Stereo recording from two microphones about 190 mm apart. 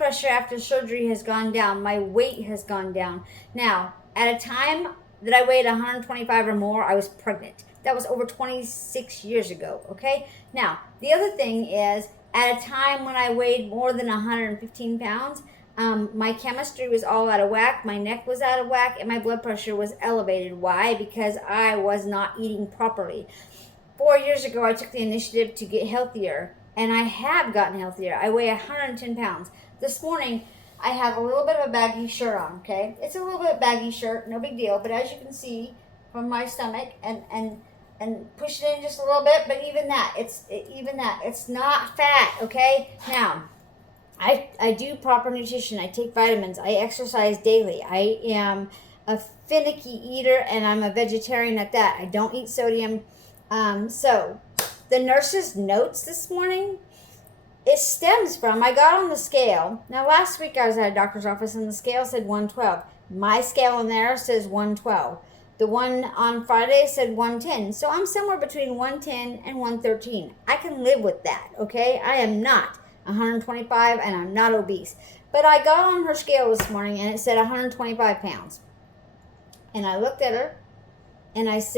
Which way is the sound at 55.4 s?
15° right (ahead or behind).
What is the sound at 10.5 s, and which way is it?
A woman's voice, 60° right (ahead or behind).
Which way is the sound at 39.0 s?
10° right (ahead or behind).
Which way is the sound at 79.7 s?
15° right (ahead or behind).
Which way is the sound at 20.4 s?
10° right (ahead or behind).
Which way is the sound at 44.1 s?
15° right (ahead or behind).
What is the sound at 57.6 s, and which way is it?
A woman's voice, 15° right (ahead or behind).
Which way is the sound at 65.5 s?
15° right (ahead or behind).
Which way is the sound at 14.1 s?
65° right (ahead or behind).